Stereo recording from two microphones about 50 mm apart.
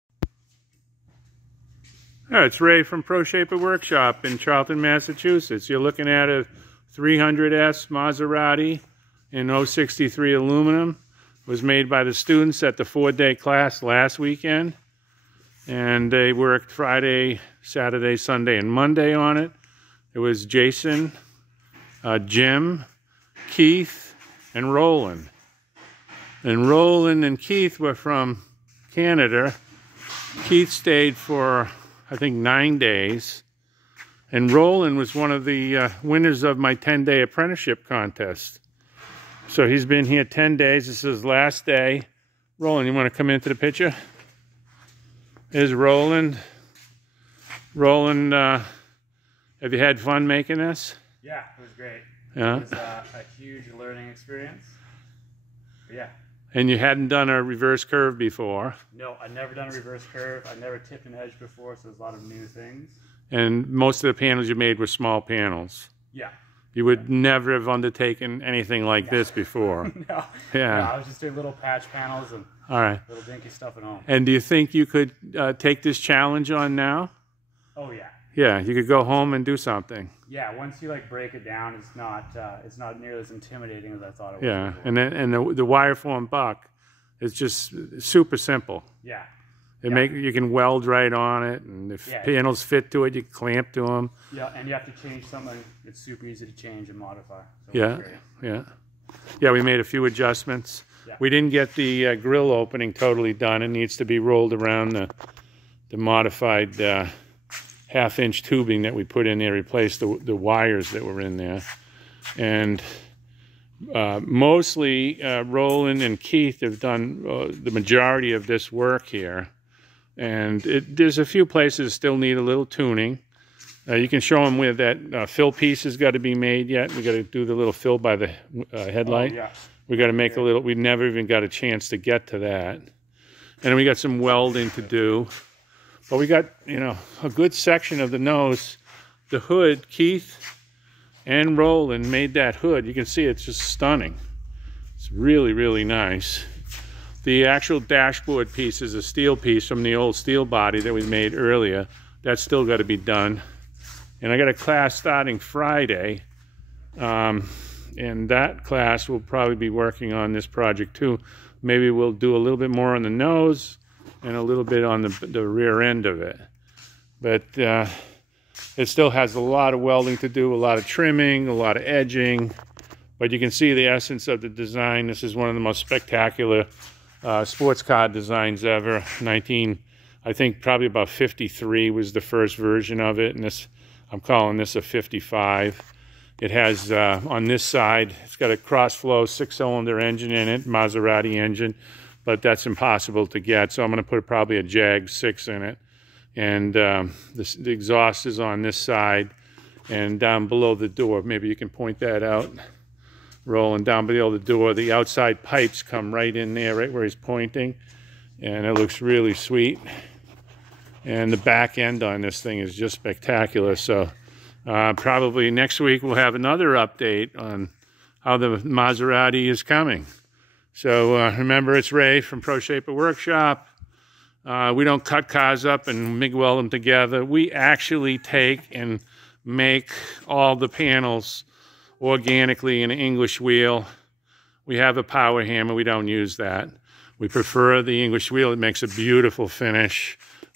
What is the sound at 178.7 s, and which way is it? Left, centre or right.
Speech, centre.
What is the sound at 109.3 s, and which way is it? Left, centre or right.
Speech, centre.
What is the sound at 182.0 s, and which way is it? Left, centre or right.
Speech, centre.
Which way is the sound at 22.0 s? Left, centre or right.
Right.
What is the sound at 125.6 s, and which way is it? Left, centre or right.
Speech, centre.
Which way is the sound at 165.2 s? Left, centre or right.
Right.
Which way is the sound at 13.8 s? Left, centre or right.
Centre.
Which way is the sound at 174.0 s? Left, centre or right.
Centre.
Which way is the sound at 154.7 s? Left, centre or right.
Right.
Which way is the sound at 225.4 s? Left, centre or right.
Centre.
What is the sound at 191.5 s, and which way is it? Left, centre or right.
Speech, right.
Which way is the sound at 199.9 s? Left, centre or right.
Right.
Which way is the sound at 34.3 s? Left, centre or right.
Right.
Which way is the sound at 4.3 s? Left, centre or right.
Right.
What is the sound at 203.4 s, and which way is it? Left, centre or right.
Speech, centre.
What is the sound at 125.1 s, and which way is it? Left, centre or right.
Speech, centre.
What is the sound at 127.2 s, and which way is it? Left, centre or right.
Speech, centre.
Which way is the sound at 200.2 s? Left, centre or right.
Right.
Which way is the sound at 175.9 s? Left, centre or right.
Right.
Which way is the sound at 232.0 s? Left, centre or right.
Centre.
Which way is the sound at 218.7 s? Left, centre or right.
Centre.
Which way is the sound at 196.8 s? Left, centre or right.
Right.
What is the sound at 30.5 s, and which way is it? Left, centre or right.
Speech, centre.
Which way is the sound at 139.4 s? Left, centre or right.
Centre.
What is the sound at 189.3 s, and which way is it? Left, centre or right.
Speech, centre.